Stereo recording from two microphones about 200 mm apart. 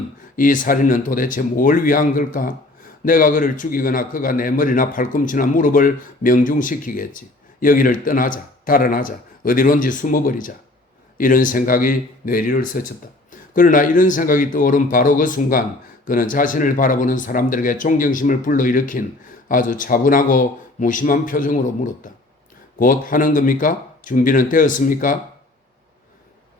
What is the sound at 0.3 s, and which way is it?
A man's voice, 40° left (ahead or behind).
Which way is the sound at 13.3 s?
40° left (ahead or behind).